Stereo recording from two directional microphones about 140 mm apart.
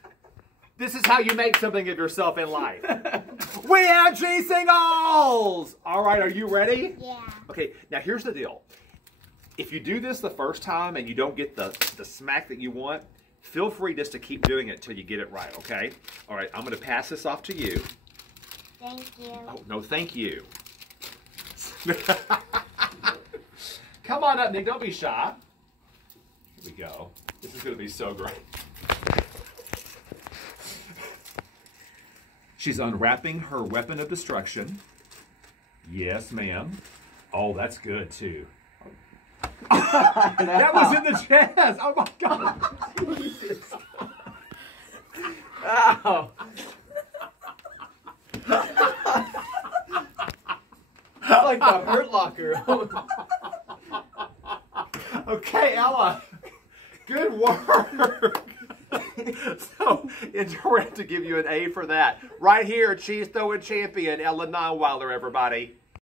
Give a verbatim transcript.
This is how you make something of yourself in life. We have cheese singles! All right, are you ready? Yeah. Okay, now here's the deal. If you do this the first time and you don't get the, the smack that you want, feel free just to keep doing it till you get it right, okay? All right, I'm going to pass this off to you. Thank you. Oh, no, thank you. Come on up, Nick. Don't be shy. Here we go. This is going to be so great. She's unwrapping her weapon of destruction. Yes, ma'am. Oh, that's good, too. That was in the chest. Oh, my God. Jesus. Oh. It's like the Hurt Locker. Okay, Ella. Good work. So, we're going to have to give you an A for that. Right here, cheese throwing champion, Ella Neinweiler, everybody.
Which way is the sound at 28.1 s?
35° right (ahead or behind).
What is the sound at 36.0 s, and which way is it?
Speech, 35° right (ahead or behind).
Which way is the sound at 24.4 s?
30° right (ahead or behind).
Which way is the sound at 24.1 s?
35° right (ahead or behind).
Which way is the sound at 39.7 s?
50° right (ahead or behind).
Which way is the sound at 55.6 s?
55° right (ahead or behind).